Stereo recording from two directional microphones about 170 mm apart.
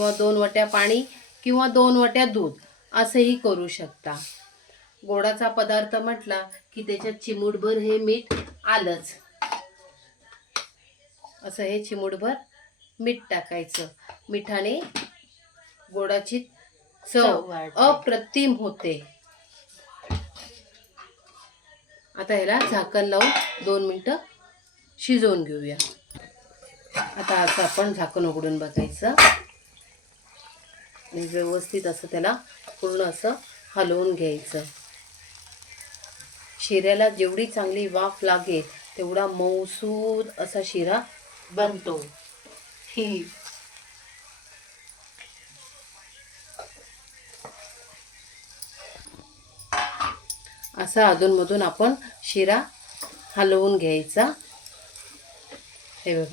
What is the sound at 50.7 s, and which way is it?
Speech, 50° left (ahead or behind).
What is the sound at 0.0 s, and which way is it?
Speech, 45° left (ahead or behind).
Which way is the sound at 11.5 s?
50° left (ahead or behind).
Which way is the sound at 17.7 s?
50° left (ahead or behind).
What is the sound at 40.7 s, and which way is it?
Speech, 55° left (ahead or behind).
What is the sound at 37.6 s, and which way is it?
Speech, 40° left (ahead or behind).